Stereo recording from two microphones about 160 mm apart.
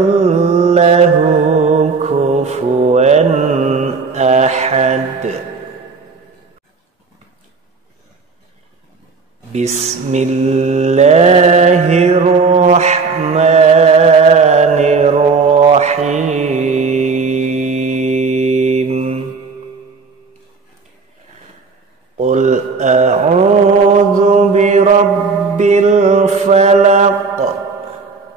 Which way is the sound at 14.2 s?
45° right (ahead or behind).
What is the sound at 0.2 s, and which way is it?
Mantra, 40° right (ahead or behind).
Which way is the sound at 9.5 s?
45° right (ahead or behind).